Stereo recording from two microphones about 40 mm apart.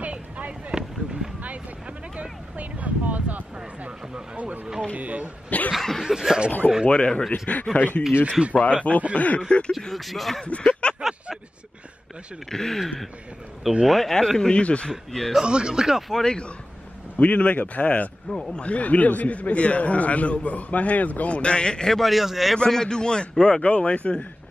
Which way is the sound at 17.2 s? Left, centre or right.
Left.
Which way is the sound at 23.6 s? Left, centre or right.
Left.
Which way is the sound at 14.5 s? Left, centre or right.
Left.